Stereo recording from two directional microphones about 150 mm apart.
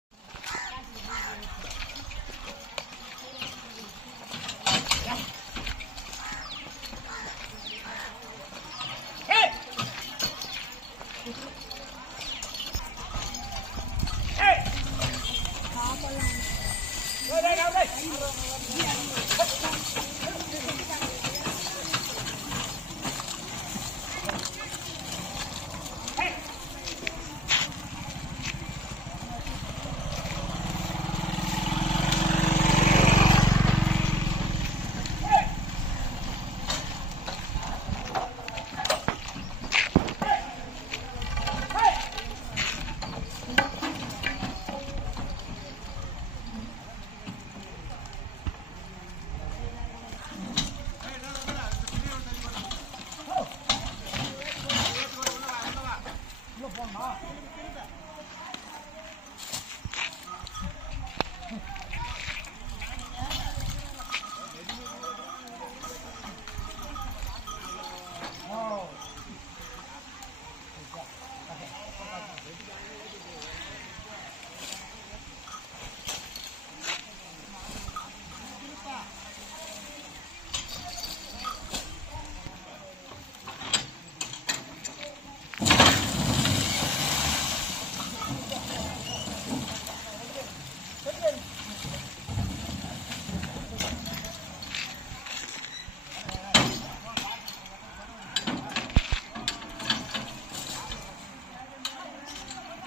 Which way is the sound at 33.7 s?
Centre (ahead or behind).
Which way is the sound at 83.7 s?
5° left (ahead or behind).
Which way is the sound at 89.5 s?
10° right (ahead or behind).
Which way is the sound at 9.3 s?
5° left (ahead or behind).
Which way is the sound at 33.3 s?
25° left (ahead or behind).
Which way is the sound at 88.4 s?
Centre (ahead or behind).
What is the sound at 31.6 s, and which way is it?
Vehicle, 45° left (ahead or behind).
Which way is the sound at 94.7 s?
Centre (ahead or behind).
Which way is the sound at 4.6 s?
5° left (ahead or behind).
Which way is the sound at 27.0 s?
15° left (ahead or behind).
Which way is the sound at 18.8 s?
5° left (ahead or behind).